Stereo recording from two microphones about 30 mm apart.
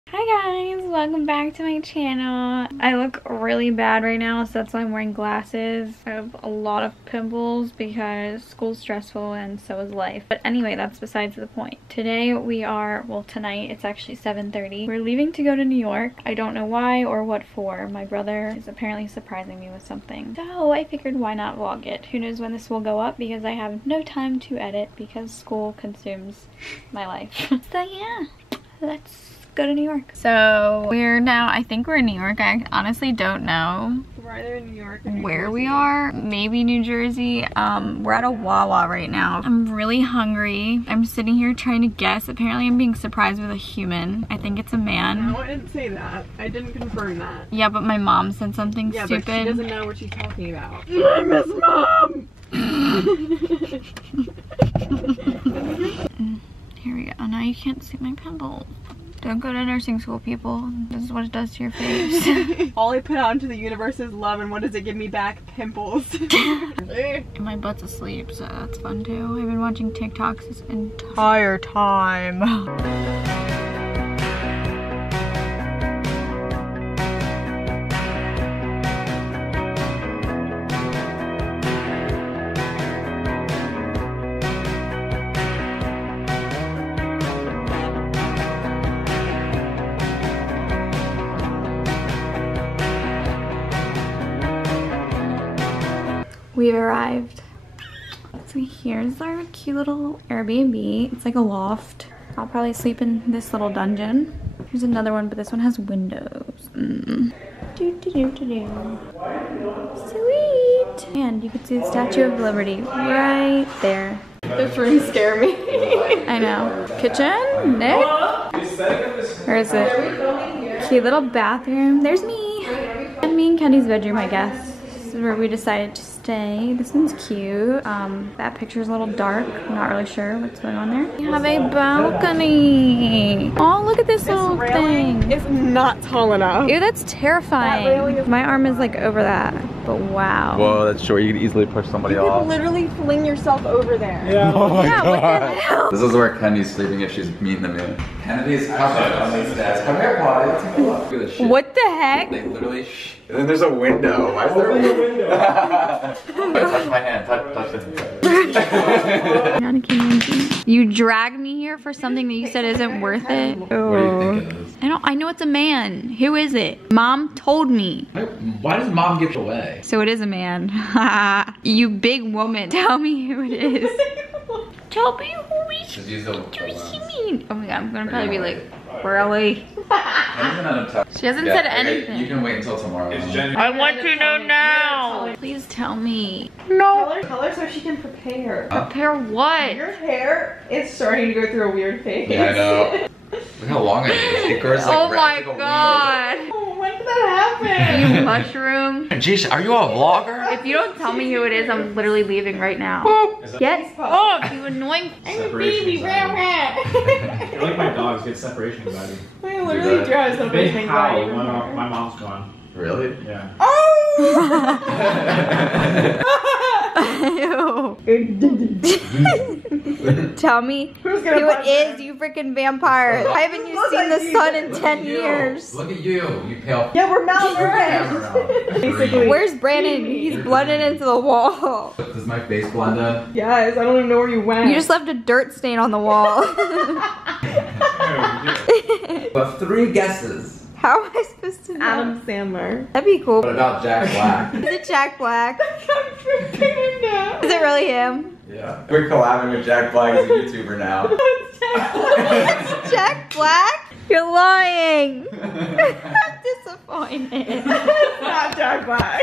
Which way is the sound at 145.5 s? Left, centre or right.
Centre.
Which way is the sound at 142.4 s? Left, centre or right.
Centre.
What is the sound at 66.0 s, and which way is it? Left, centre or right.
Speech, right.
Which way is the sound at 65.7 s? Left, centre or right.
Right.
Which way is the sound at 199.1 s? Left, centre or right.
Left.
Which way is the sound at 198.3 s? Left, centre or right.
Right.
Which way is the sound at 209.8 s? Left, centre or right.
Centre.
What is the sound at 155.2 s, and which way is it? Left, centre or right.
A man's voice, centre.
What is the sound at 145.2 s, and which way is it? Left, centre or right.
Speech, left.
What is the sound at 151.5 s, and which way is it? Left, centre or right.
A woman's voice, centre.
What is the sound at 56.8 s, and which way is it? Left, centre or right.
Speech, centre.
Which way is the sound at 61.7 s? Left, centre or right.
Right.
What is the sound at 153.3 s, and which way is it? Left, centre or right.
A man's voice, centre.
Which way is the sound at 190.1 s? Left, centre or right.
Centre.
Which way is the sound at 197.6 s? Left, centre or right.
Centre.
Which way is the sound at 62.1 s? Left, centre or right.
Centre.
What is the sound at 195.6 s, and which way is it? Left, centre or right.
Speech, right.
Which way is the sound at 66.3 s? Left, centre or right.
Centre.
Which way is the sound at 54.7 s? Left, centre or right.
Centre.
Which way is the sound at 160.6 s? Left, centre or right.
Right.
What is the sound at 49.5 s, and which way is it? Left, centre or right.
Speech, right.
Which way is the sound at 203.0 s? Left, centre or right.
Centre.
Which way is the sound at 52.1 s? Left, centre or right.
Centre.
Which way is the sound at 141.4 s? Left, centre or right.
Left.